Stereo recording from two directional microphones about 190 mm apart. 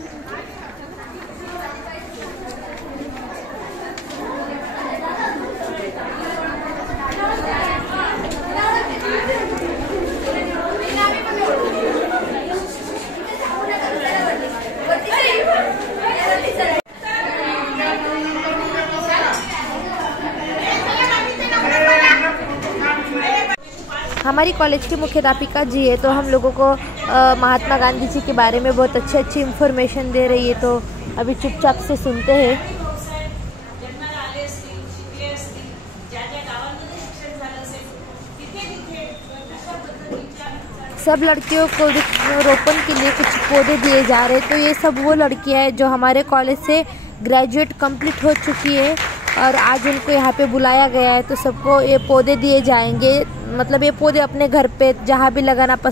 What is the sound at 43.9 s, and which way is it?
Speech, 20° left (ahead or behind).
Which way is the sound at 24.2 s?
15° left (ahead or behind).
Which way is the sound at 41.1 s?
20° left (ahead or behind).